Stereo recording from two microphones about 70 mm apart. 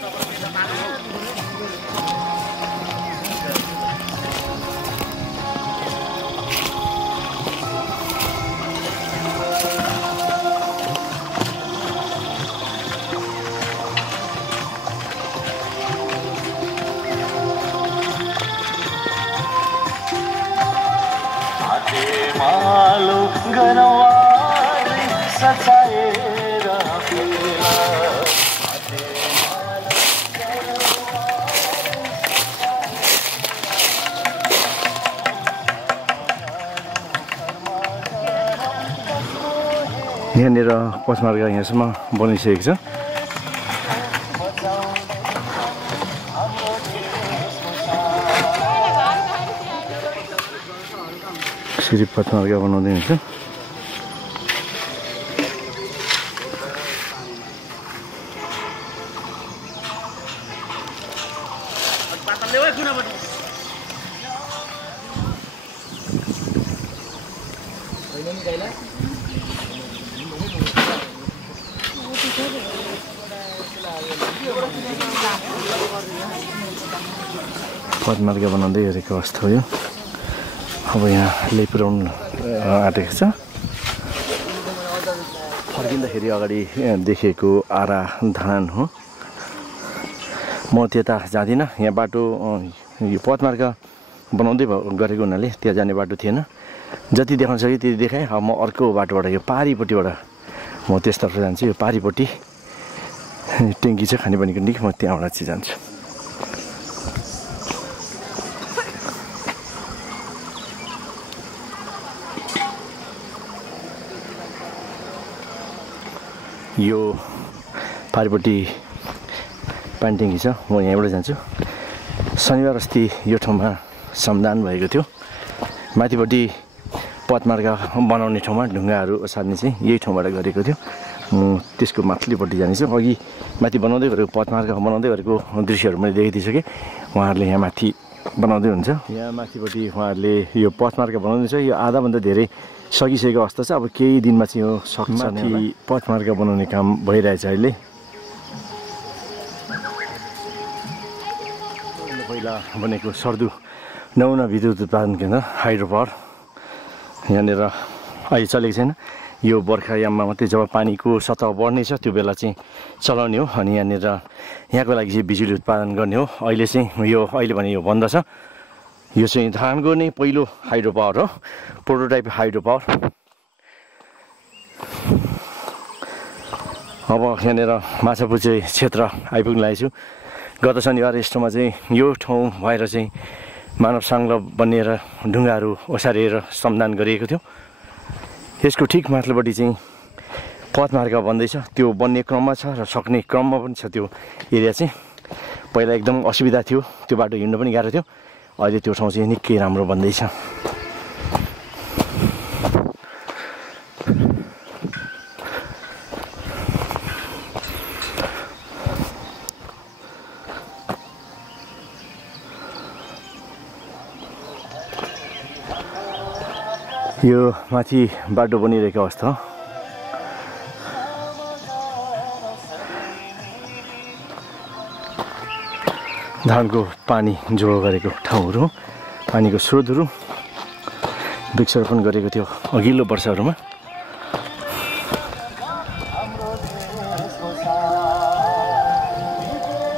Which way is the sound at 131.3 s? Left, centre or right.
Right.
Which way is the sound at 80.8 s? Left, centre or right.
Right.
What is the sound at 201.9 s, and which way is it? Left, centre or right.
Vehicle, right.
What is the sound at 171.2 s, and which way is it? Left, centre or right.
Speech, right.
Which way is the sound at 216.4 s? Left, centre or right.
Right.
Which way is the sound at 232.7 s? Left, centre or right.
Right.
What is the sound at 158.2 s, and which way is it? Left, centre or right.
Speech, right.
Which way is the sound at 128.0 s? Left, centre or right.
Right.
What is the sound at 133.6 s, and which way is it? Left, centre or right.
Speech, right.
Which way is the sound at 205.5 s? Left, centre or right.
Right.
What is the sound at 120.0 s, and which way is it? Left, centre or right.
Speech, right.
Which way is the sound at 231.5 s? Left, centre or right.
Right.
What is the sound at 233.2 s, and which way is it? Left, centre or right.
Speech, centre.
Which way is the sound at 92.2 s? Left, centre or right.
Right.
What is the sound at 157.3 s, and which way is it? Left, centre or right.
Speech, right.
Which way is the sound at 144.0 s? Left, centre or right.
Right.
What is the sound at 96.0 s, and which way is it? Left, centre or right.
Speech, right.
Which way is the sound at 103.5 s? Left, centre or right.
Right.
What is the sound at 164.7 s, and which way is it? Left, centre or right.
Speech, right.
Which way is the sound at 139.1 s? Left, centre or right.
Right.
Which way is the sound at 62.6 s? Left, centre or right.
Left.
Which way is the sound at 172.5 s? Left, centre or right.
Right.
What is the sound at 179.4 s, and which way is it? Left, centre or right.
Speech, right.